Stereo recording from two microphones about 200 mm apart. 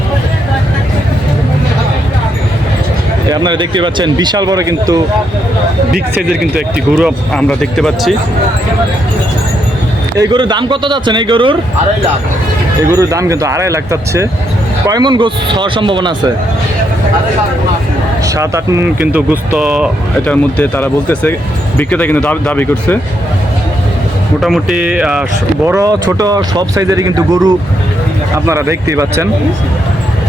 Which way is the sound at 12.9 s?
15° right (ahead or behind).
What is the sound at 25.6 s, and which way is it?
Speech, 15° right (ahead or behind).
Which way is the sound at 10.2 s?
25° right (ahead or behind).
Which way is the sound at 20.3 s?
10° left (ahead or behind).